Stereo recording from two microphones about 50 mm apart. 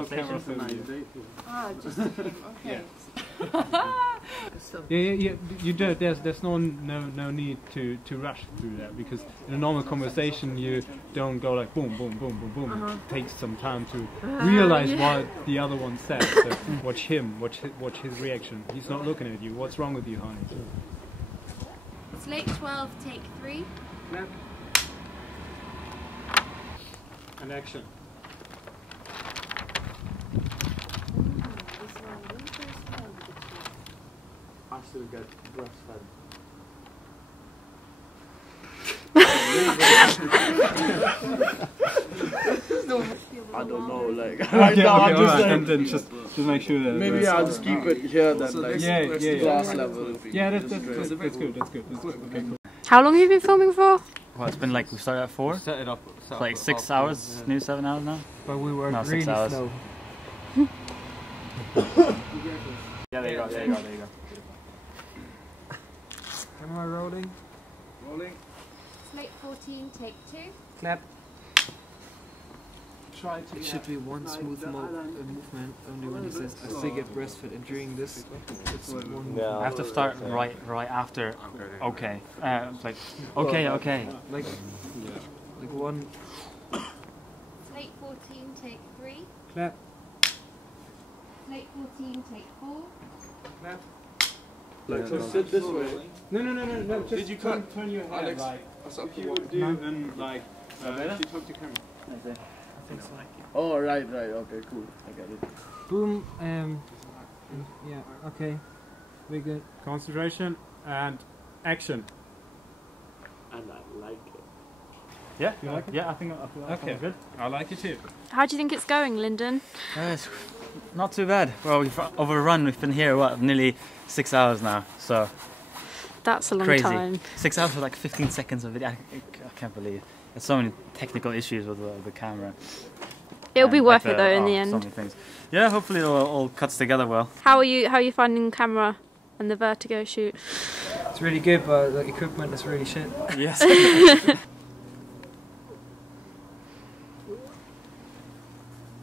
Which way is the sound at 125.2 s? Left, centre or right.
Right.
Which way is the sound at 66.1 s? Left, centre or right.
Left.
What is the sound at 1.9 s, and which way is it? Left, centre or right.
Speech, centre.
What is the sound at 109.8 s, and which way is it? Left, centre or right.
Speech, right.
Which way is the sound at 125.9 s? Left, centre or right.
Centre.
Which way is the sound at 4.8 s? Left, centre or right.
Left.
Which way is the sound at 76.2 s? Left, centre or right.
Right.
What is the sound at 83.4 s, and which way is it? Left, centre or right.
Speech, right.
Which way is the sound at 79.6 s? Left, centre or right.
Centre.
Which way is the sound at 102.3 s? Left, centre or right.
Right.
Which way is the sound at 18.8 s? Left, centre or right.
Left.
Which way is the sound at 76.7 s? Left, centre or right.
Centre.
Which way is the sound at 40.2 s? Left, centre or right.
Left.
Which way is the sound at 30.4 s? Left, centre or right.
Left.